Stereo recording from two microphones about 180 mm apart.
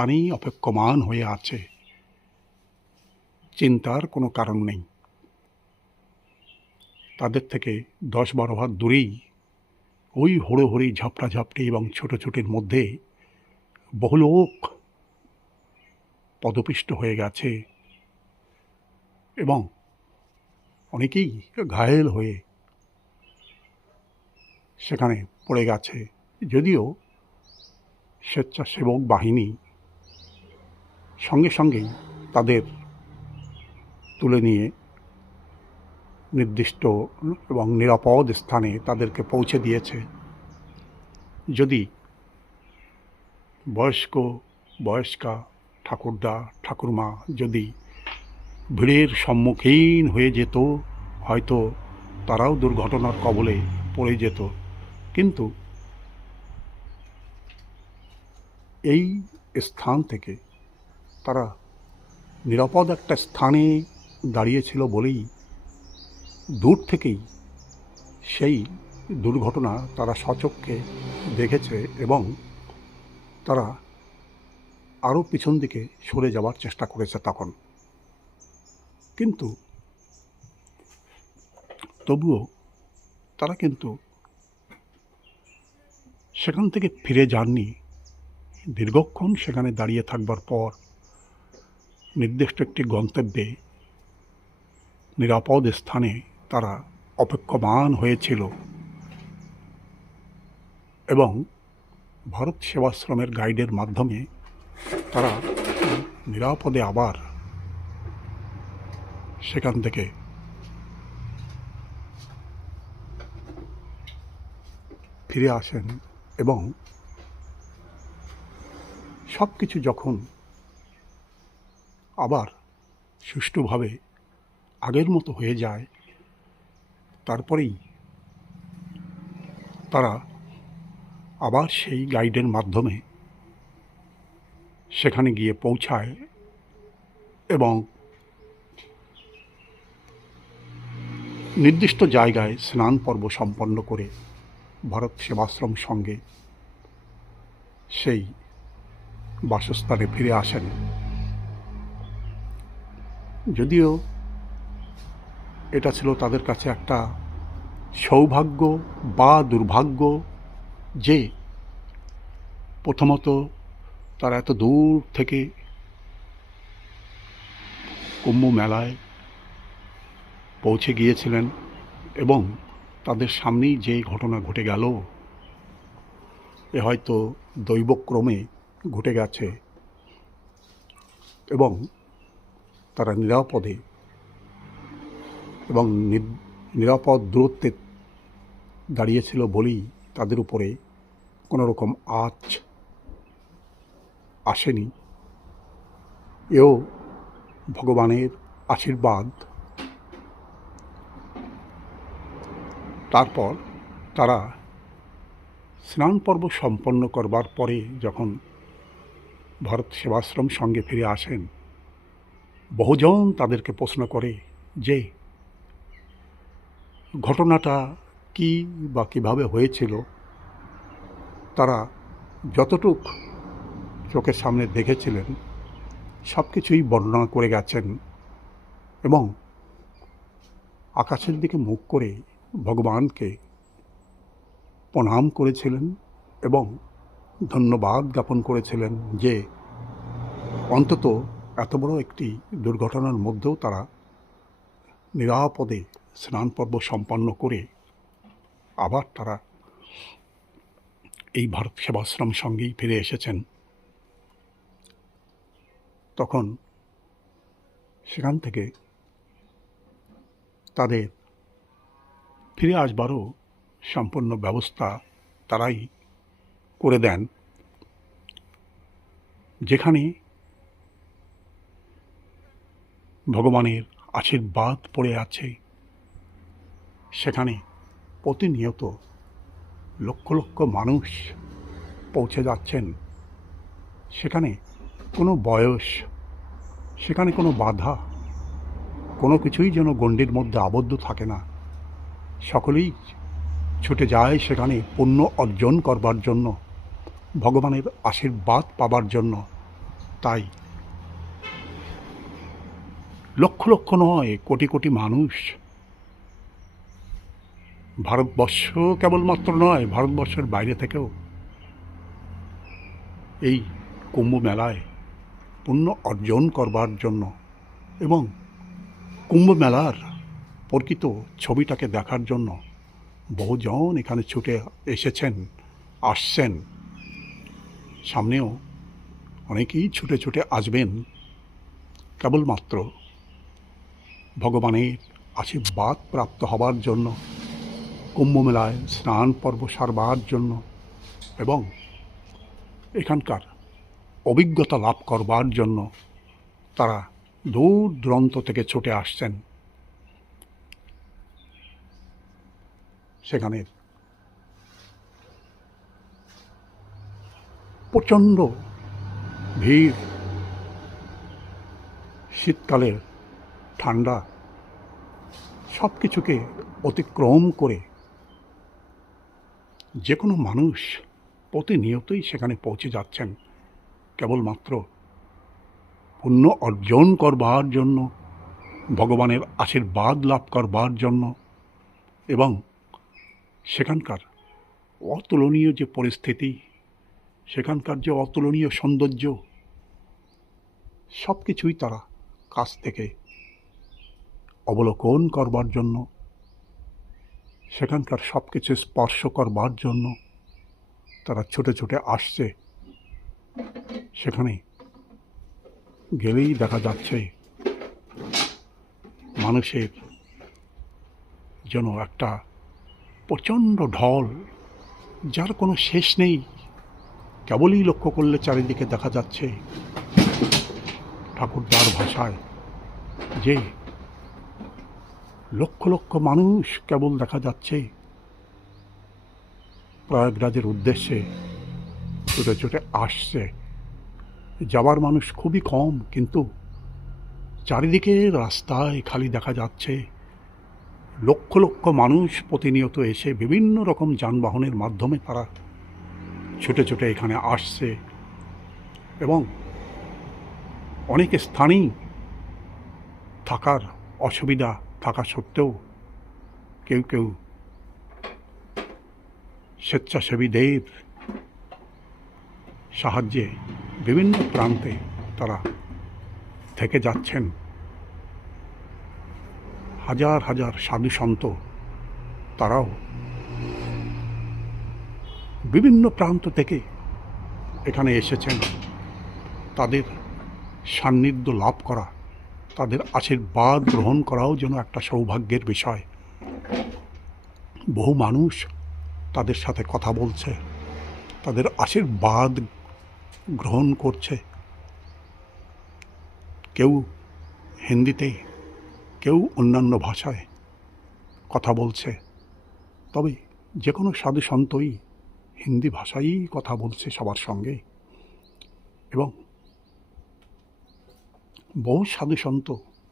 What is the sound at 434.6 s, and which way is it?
Speech, 10° left (ahead or behind).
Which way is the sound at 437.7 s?
5° left (ahead or behind).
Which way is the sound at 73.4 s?
10° left (ahead or behind).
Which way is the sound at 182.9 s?
10° left (ahead or behind).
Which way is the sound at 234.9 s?
15° left (ahead or behind).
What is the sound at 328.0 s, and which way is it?
Speech, centre (ahead or behind).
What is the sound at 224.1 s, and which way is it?
A man's voice, 15° left (ahead or behind).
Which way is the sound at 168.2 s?
5° left (ahead or behind).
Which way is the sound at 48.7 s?
5° right (ahead or behind).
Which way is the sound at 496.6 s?
5° right (ahead or behind).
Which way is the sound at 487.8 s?
Centre (ahead or behind).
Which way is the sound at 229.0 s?
15° left (ahead or behind).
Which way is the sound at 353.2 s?
5° left (ahead or behind).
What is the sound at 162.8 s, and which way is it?
Speech, centre (ahead or behind).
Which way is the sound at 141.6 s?
Centre (ahead or behind).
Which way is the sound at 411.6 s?
5° right (ahead or behind).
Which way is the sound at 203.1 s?
Centre (ahead or behind).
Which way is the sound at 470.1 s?
5° right (ahead or behind).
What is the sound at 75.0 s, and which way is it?
Speech, 10° left (ahead or behind).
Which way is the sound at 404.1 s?
10° left (ahead or behind).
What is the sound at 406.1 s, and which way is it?
Speech, 10° left (ahead or behind).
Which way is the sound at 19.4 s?
5° left (ahead or behind).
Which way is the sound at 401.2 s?
15° left (ahead or behind).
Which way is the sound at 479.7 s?
Centre (ahead or behind).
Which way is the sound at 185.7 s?
15° left (ahead or behind).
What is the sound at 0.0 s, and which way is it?
Speech, 5° left (ahead or behind).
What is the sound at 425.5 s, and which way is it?
Speech, 10° left (ahead or behind).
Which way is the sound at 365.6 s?
15° left (ahead or behind).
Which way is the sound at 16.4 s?
5° right (ahead or behind).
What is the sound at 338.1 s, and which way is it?
Speech, 5° left (ahead or behind).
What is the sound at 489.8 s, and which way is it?
Speech, centre (ahead or behind).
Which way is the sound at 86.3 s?
10° right (ahead or behind).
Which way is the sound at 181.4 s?
10° left (ahead or behind).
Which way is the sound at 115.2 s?
15° left (ahead or behind).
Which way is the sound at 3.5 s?
Centre (ahead or behind).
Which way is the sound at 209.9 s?
Centre (ahead or behind).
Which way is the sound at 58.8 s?
10° left (ahead or behind).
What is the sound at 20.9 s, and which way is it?
Speech, 5° left (ahead or behind).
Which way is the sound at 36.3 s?
10° left (ahead or behind).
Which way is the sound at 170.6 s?
Centre (ahead or behind).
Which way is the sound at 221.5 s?
10° left (ahead or behind).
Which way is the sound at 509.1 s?
10° left (ahead or behind).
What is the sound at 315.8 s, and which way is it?
Speech, 5° left (ahead or behind).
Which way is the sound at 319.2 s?
Centre (ahead or behind).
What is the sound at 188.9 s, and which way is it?
A man's voice, 15° left (ahead or behind).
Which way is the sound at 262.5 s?
5° left (ahead or behind).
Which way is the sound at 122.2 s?
10° left (ahead or behind).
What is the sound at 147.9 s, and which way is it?
Speech, 10° left (ahead or behind).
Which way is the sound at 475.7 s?
10° right (ahead or behind).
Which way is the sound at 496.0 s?
Centre (ahead or behind).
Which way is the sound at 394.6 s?
10° left (ahead or behind).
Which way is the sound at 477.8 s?
Centre (ahead or behind).